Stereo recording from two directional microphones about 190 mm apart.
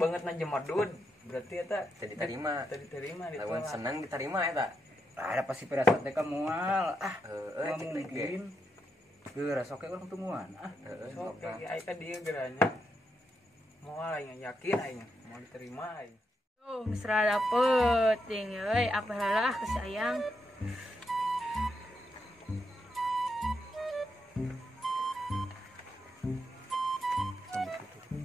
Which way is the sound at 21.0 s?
Centre (ahead or behind).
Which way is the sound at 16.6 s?
Centre (ahead or behind).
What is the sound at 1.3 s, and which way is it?
Speech, 15° left (ahead or behind).